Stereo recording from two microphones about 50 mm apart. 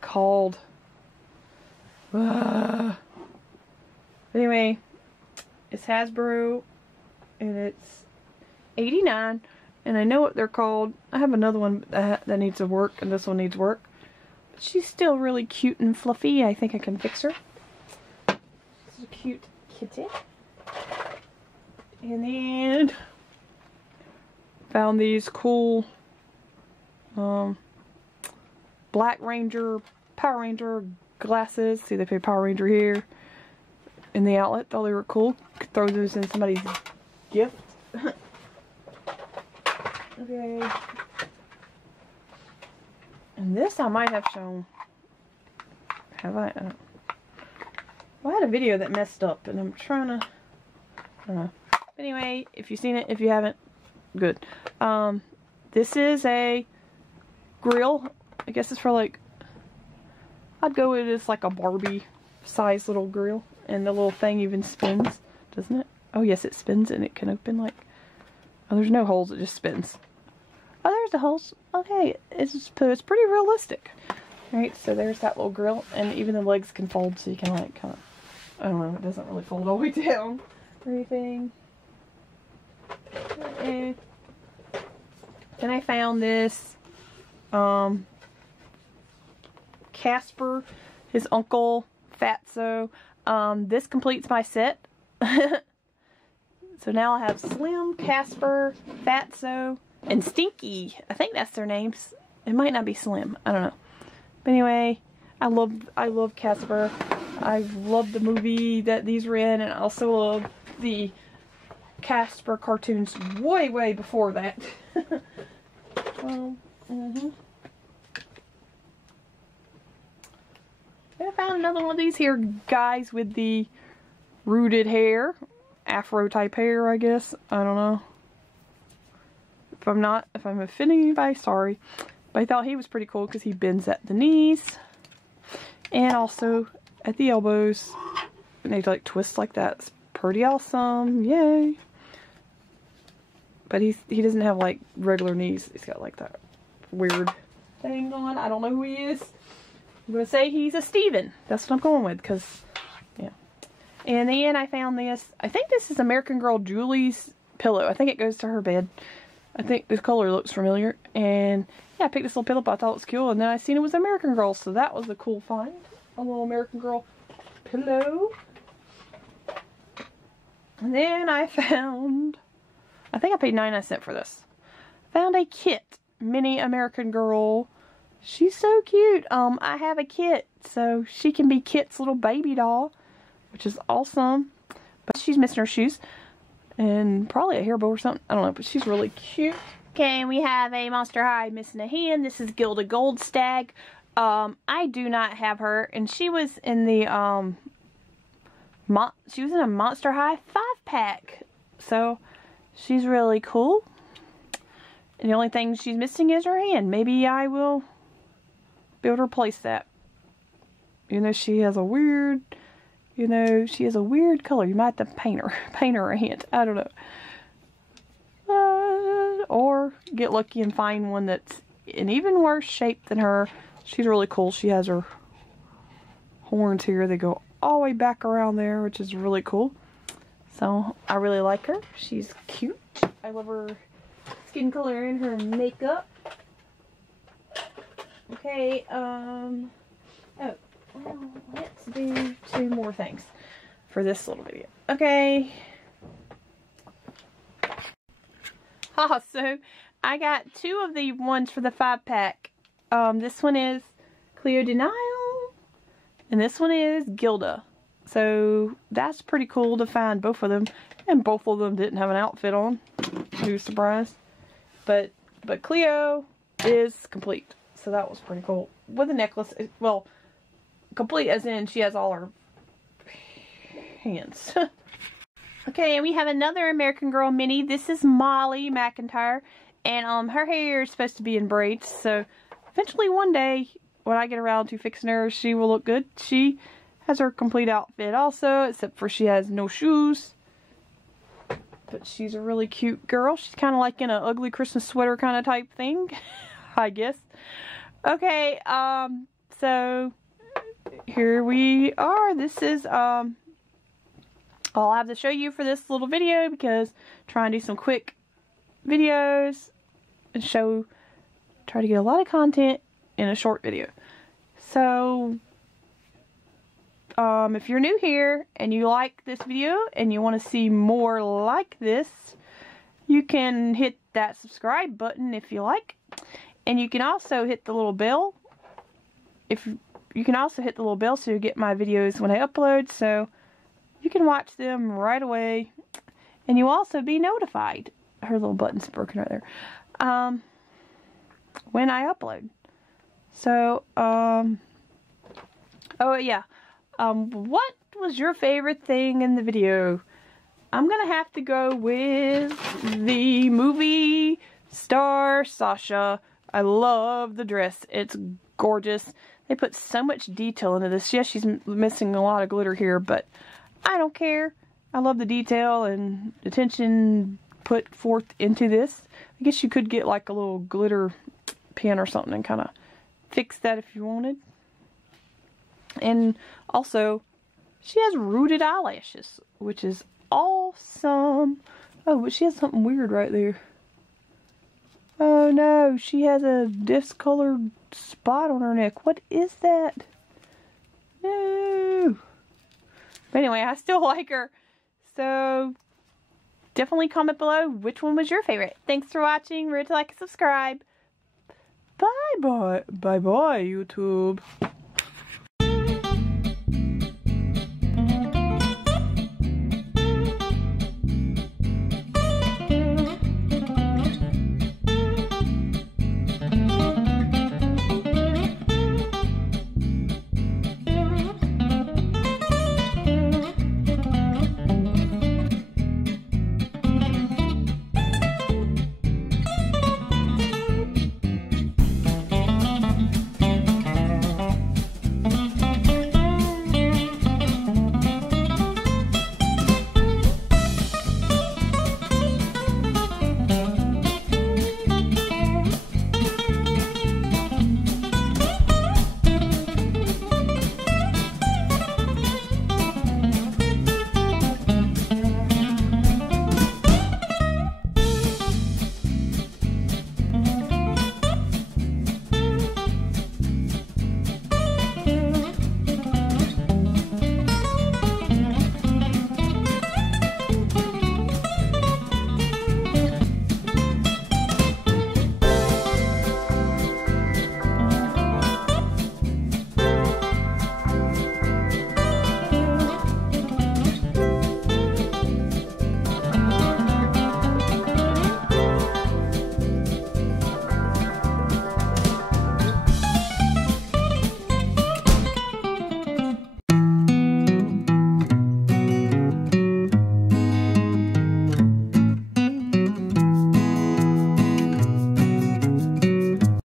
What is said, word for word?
called? Uh, anyway, it's Hasbro, and it's eighty-nine, and I know what they're called. I have another one that, that needs to work, and this one needs work. But she's still really cute and fluffy. I think I can fix her. She's a cute kitty. And then found these cool um, Black Ranger, Power Ranger glasses. See, they pay Power Ranger here in the outlet. Thought they were cool. Could throw those in somebody's gift. Okay. And this I might have shown. Have I? I, don't, well, I had a video that messed up, and I'm trying to. I don't know. Anyway, if you've seen it, if you haven't, good. Um, this is a grill. I guess it's for like, I'd go with this like a Barbie size little grill. And the little thing even spins, doesn't it? Oh yes, it spins and it can open like, oh there's no holes, it just spins. Oh, there's the holes. Okay, it's, it's pretty realistic. Alright, so there's that little grill. And even the legs can fold, so you can like kind of, I don't know, it doesn't really fold all the way down or anything. And then I found this um, Casper, his uncle Fatso. Um, this completes my set. So now I have Slim, Casper, Fatso, and Stinky. I think that's their names. It might not be Slim. I don't know. But anyway, I love I love Casper. I love the movie that these were in, and I also love the Casper cartoons way, way before that. Well, mm-hmm. I found another one of these here guys with the rooted hair. Afro type hair, I guess. I don't know. If I'm not, if I'm offending anybody, sorry. But I thought he was pretty cool because he bends at the knees. And also at the elbows. And they like twist like that. It's pretty awesome. Yay. But he's he doesn't have like regular knees. He's got like that weird thing on. I don't know who he is. I'm going to say he's a Steven. That's what I'm going with. Because, yeah. And then I found this. I think this is American Girl Julie's pillow. I think it goes to her bed. I think the color looks familiar. And yeah, I picked this little pillow up. I thought it was cool. And then I seen it was American Girl. So that was a cool find. A little American Girl pillow. And then I found, I think I paid ninety-nine cents for this. Found a kit. Mini American Girl. She's so cute. Um, I have a kit. So she can be Kit's little baby doll. Which is awesome. But she's missing her shoes. And probably a hair bow or something. I don't know. But she's really cute. Okay, we have a Monster High missing a hand. This is Gilda Goldstag. Um, I do not have her. And she was in the, um... Mo she was in a Monster High five pack. So, she's really cool. And the only thing she's missing is her hand. Maybe I will be able to replace that. Even though she has a weird... You know, she has a weird color. You might have to paint her. Paint her a hand. I don't know. Uh, or get lucky and find one that's in even worse shape than her. She's really cool. She has her horns here. They go all the way back around there, which is really cool. So, I really like her. She's cute. I love her skin color and her makeup. Okay, um... Oh. Well, let's do two more things for this little video. Okay. Ah, so I got two of the ones for the five pack. Um, this one is Cleo Denial, and this one is Gilda. So that's pretty cool to find both of them, and both of them didn't have an outfit on. Who's surprised? But but Cleo is complete, so that was pretty cool with a necklace. Well. Complete as in she has all her hands. Okay, and we have another American Girl mini. This is Molly McIntyre. And um, her hair is supposed to be in braids. So eventually one day, when I get around to fixing her, she will look good. She has her complete outfit also, except for she has no shoes. But she's a really cute girl. She's kind of like in an ugly Christmas sweater kind of type thing, I guess. Okay, um, so here we are. This is um, all I have to show you for this little video, because I'm trying to do some quick videos and show, try to get a lot of content in a short video. So Um, if you're new here and you like this video and you want to see more like this, you can hit that subscribe button if you like. And you can also hit the little bell. If you can also hit the little bell so you get my videos when I upload, so you can watch them right away. And you'll also be notified. Her little button's broken right there. Um, when I upload. So, um, oh yeah. Um, what was your favorite thing in the video? I'm gonna have to go with the movie star Sasha. I love the dress. It's gorgeous. They put so much detail into this. Yes, she's missing a lot of glitter here, but I don't care. I love the detail and attention put forth into this. I guess you could get like a little glitter pen or something and kind of fix that if you wanted. And also, she has rooted eyelashes, which is awesome. Oh, but she has something weird right there. Oh no, she has a discolored spot on her neck. What is that? No. But anyway, I still like her. So, definitely comment below which one was your favorite. Thanks for watching. Remember to like and subscribe. Bye-bye. Bye-bye, YouTube.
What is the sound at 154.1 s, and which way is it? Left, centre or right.
Speech, left.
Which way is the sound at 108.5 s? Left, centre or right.
Left.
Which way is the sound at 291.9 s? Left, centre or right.
Left.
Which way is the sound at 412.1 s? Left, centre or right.
Centre.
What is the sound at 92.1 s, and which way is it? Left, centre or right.
A woman's voice, left.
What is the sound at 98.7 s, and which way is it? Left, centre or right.
Speech, centre.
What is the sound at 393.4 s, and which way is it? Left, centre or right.
Speech, left.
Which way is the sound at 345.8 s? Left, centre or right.
Left.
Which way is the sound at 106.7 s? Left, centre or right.
Centre.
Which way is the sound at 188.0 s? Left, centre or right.
Centre.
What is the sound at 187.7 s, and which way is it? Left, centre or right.
Speech, centre.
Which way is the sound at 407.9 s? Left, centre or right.
Centre.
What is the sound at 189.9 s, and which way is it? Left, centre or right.
A woman's voice, centre.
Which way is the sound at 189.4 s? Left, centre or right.
Centre.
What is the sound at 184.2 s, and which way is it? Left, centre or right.
A woman's voice, left.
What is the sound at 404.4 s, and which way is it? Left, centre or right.
Speech, centre.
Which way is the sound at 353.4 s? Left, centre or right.
Centre.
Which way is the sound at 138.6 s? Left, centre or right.
Left.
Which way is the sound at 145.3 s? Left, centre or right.
Left.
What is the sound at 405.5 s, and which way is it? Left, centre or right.
Music, centre.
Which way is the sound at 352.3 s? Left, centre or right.
Centre.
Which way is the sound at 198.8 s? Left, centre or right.
Centre.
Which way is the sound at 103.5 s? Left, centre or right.
Centre.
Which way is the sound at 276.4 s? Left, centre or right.
Centre.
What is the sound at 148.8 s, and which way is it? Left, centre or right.
Speech, centre.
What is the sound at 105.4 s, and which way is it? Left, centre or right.
A woman's voice, left.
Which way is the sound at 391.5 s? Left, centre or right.
Left.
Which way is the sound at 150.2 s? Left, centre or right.
Left.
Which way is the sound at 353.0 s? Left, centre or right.
Left.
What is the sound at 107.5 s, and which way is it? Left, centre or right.
Speech, centre.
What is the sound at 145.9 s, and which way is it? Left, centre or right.
Speech, centre.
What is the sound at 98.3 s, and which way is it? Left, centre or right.
Speech, centre.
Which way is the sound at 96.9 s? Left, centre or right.
Centre.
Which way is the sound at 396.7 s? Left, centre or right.
Left.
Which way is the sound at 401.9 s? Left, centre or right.
Centre.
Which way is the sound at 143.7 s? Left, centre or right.
Left.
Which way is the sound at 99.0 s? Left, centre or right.
Left.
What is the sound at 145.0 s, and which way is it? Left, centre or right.
Speech, centre.